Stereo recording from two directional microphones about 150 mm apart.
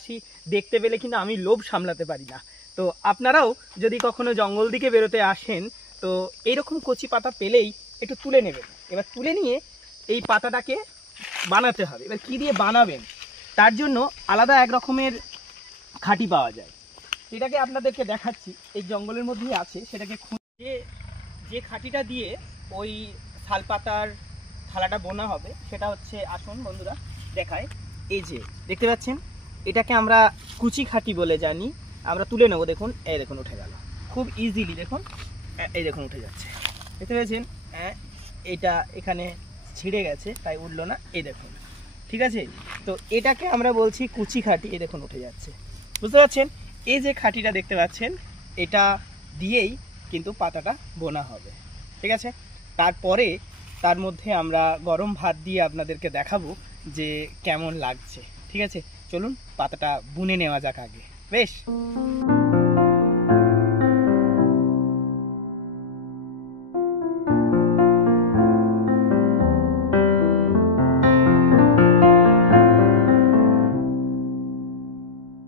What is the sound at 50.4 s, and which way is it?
Speech, 55° right (ahead or behind).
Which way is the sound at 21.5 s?
50° right (ahead or behind).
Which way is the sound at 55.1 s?
55° right (ahead or behind).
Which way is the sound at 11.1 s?
Centre (ahead or behind).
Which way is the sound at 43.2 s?
60° right (ahead or behind).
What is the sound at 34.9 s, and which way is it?
Speech, 50° right (ahead or behind).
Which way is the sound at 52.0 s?
55° right (ahead or behind).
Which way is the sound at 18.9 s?
20° left (ahead or behind).